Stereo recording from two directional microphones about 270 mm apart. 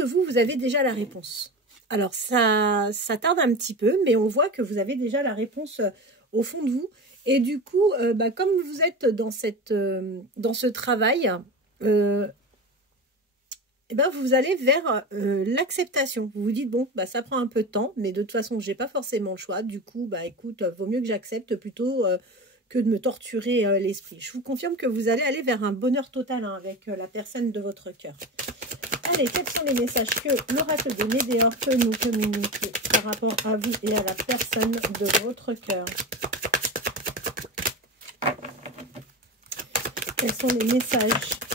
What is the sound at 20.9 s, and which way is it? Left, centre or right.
Speech, right.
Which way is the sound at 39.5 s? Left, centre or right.
Right.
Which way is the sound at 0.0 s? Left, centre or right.
Right.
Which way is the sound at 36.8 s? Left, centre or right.
Right.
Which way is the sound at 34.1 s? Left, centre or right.
Right.